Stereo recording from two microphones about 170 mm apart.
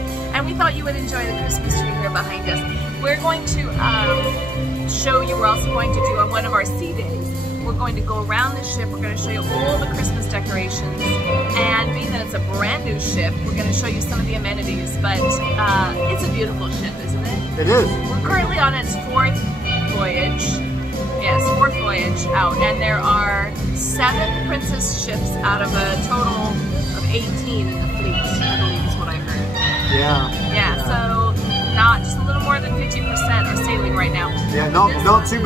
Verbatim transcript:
And we thought you would enjoy the Christmas tree here behind us. We're going to um, show you, we're also going to do on one of our sea days, we're going to go around the ship, we're going to show you all the Christmas decorations, and being that it's a brand new ship, we're going to show you some of the amenities, but uh, it's a beautiful ship, isn't it? It is. We're currently on its fourth voyage, yes, fourth voyage out, and there are seven Princess ships out of a total of eighteen in the fleet, I believe is what I heard. Yeah. Yeah, yeah. So not just a little more than fifty percent are sailing right now. Yeah, no, not too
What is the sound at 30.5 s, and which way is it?
Music, 5° right (ahead or behind).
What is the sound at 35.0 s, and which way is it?
Speech, 15° left (ahead or behind).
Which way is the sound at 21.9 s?
5° right (ahead or behind).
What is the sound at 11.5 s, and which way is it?
Speech, 5° right (ahead or behind).